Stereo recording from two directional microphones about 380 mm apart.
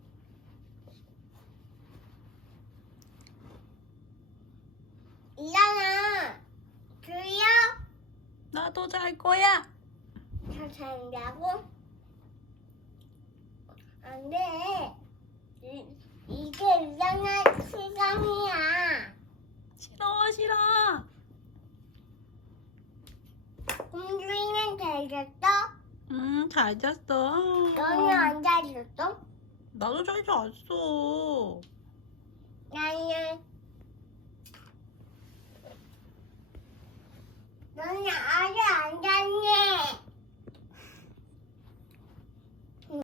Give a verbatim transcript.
일어나. 주희야. 나도 잘 거야. 잘 잔다고? 안 돼. 이, 이게 일어날 시간이야. 싫어, 싫어. 공주이는 잘 잤어? 응, 잘 잤어. 너는 안 잘 잤어? 나도 잘 잤어. 나는 너는 아직 안 잤네.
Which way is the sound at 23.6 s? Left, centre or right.
Centre.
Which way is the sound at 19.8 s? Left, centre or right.
Centre.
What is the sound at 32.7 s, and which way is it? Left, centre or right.
A child's voice, centre.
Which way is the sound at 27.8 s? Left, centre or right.
Centre.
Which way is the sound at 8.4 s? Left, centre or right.
Centre.